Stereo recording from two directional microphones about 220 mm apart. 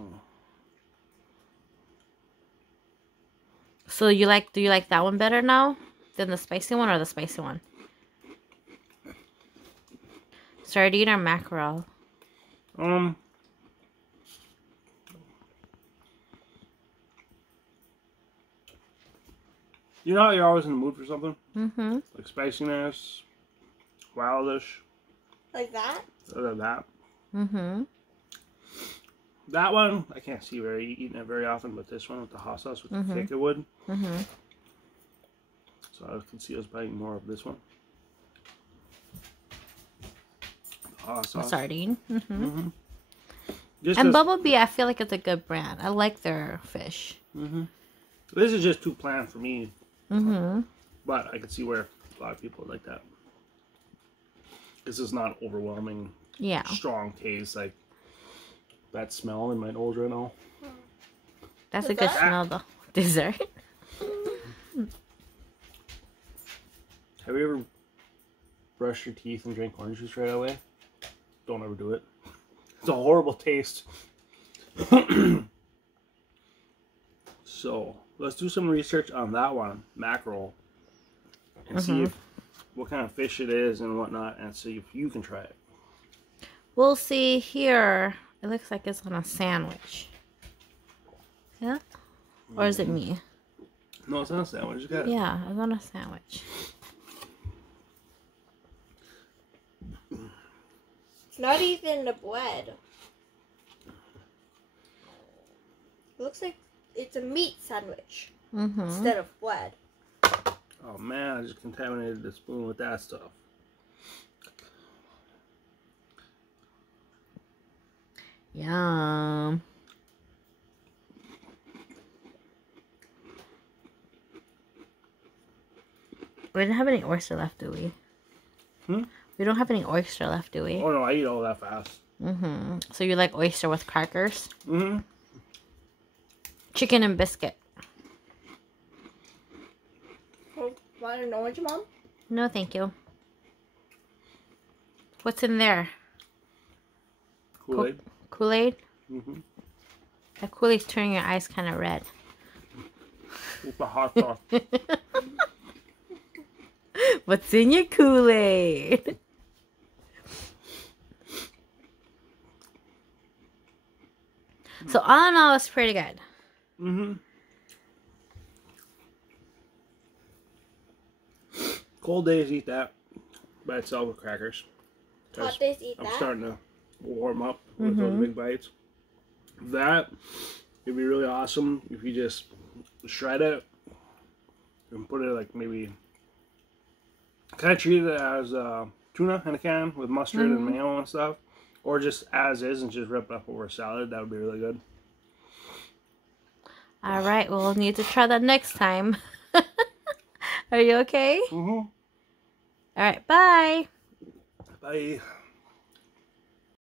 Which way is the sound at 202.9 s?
5° right (ahead or behind).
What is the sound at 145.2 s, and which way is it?
A woman's voice, 5° left (ahead or behind).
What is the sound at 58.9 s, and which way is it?
Speech, centre (ahead or behind).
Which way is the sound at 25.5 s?
15° left (ahead or behind).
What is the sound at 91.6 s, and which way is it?
Speech, 5° right (ahead or behind).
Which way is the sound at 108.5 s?
5° left (ahead or behind).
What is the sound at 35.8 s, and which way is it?
Speech, 10° right (ahead or behind).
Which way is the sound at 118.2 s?
15° left (ahead or behind).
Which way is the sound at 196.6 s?
Centre (ahead or behind).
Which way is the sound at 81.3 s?
Centre (ahead or behind).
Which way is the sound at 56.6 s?
10° right (ahead or behind).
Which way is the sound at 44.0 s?
5° left (ahead or behind).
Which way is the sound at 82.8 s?
5° right (ahead or behind).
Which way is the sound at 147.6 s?
Centre (ahead or behind).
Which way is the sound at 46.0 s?
Centre (ahead or behind).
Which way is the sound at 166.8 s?
5° right (ahead or behind).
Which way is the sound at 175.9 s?
5° right (ahead or behind).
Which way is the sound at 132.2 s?
Centre (ahead or behind).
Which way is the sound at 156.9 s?
5° left (ahead or behind).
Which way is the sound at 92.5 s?
10° right (ahead or behind).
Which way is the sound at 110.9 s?
10° right (ahead or behind).